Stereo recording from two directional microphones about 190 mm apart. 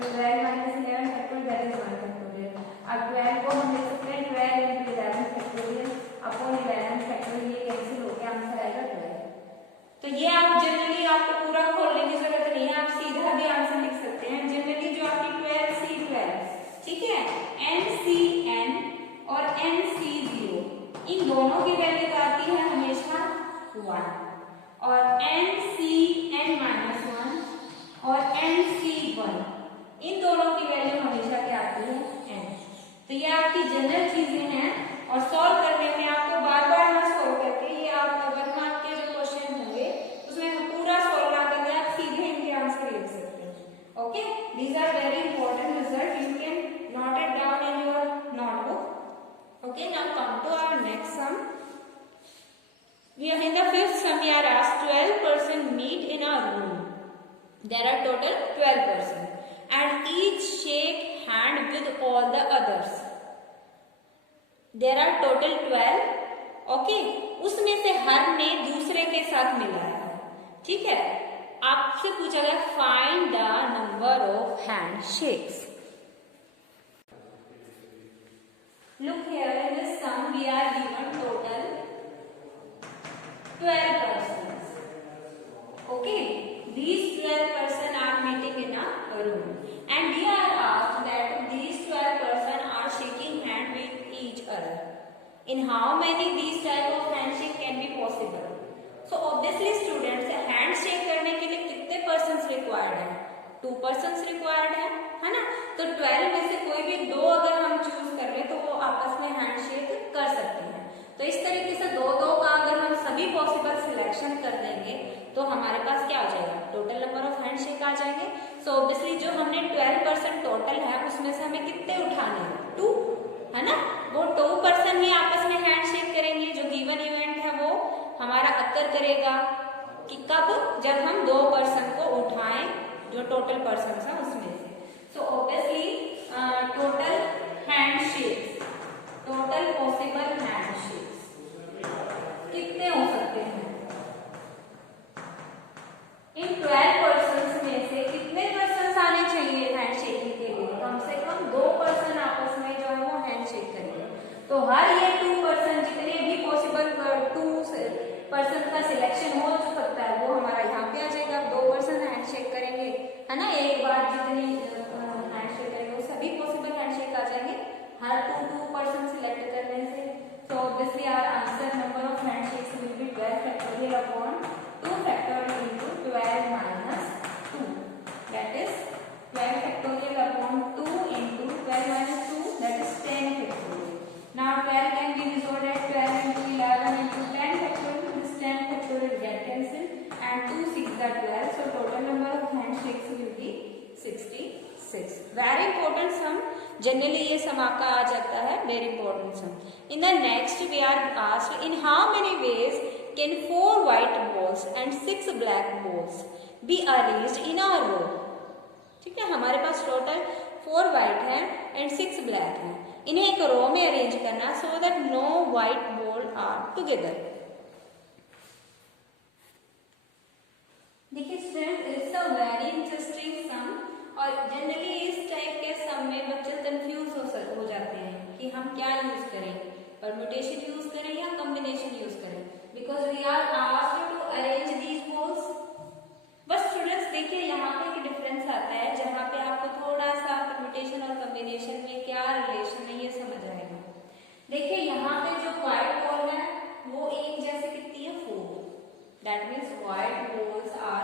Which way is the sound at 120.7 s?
25° right (ahead or behind).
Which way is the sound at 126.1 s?
30° right (ahead or behind).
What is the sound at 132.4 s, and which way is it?
A woman's voice, 30° right (ahead or behind).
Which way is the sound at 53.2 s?
35° right (ahead or behind).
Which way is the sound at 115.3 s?
30° right (ahead or behind).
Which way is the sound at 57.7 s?
30° right (ahead or behind).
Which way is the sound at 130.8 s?
30° right (ahead or behind).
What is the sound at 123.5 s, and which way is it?
A man's voice, 30° right (ahead or behind).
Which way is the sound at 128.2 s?
30° right (ahead or behind).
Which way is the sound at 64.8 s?
30° right (ahead or behind).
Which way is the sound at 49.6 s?
35° right (ahead or behind).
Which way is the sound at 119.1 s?
30° right (ahead or behind).